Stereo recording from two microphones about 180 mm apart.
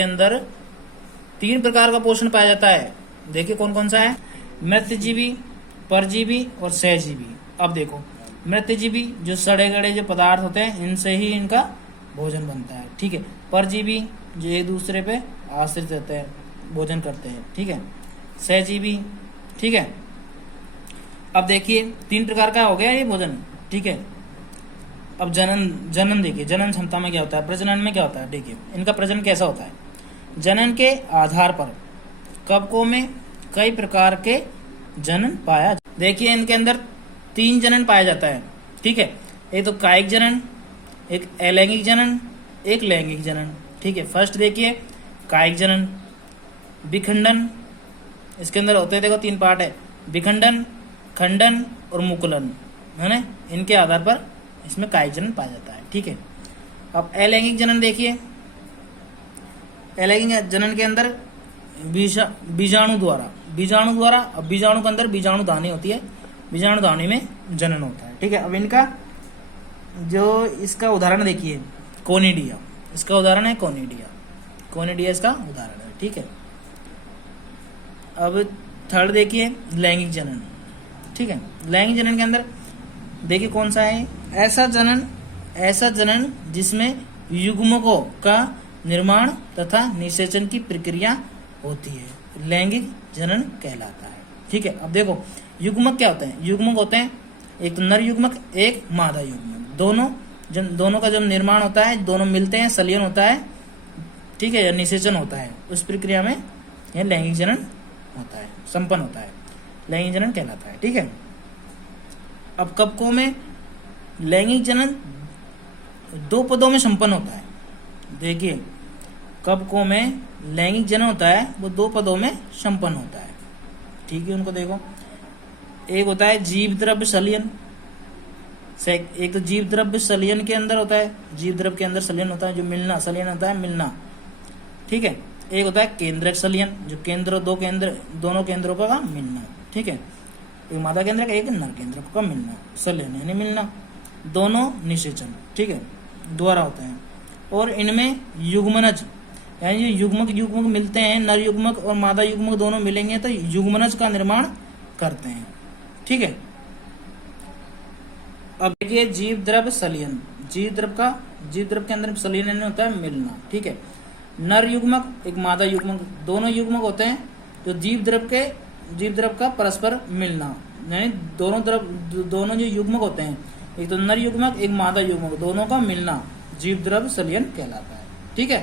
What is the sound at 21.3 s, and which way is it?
Speech, 45° right (ahead or behind).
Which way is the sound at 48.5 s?
40° right (ahead or behind).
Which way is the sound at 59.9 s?
45° right (ahead or behind).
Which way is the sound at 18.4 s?
40° right (ahead or behind).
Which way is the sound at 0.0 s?
45° right (ahead or behind).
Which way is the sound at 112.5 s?
45° right (ahead or behind).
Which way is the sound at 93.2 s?
40° right (ahead or behind).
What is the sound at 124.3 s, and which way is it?
Speech, 45° right (ahead or behind).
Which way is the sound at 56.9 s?
40° right (ahead or behind).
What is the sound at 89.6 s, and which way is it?
A man's voice, 45° right (ahead or behind).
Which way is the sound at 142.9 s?
35° right (ahead or behind).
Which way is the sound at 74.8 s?
40° right (ahead or behind).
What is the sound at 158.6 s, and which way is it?
A man's voice, 30° right (ahead or behind).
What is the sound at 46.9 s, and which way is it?
A man's voice, 40° right (ahead or behind).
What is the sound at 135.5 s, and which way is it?
Speech, 40° right (ahead or behind).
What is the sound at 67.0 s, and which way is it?
Speech, 40° right (ahead or behind).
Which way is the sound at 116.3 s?
45° right (ahead or behind).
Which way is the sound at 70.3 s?
50° right (ahead or behind).